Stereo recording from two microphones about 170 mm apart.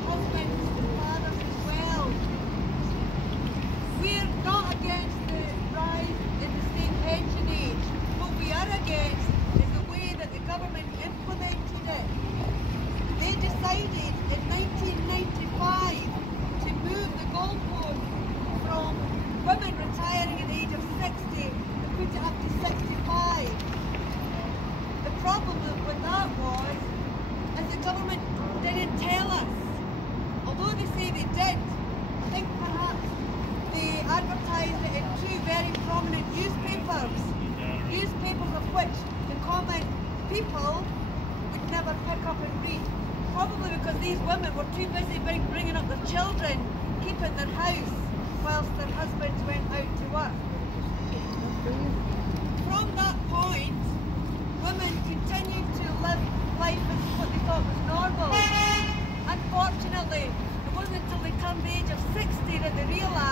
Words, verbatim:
husband is the father as well. We're not against the rise in the state pension age. What we are against is the way that the government implemented it. They decided in nineteen ninety-five to move the goalpost from women retiring at the age of sixty and put it up to sixty-five. The problem with that was, as the government didn't tell us, although they say they did, I think perhaps they advertised it in two very prominent newspapers, newspapers of which the common people would never pick up and read, probably because these women were too busy bringing up their children, keeping their house, whilst their husbands went out to work. From that point, women continued to live life as what they thought was normal. Unfortunately, it wasn't until they turned the age of sixty that they realised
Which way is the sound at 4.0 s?
10° right (ahead or behind).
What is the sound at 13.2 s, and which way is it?
Vehicle, 20° right (ahead or behind).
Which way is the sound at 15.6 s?
20° right (ahead or behind).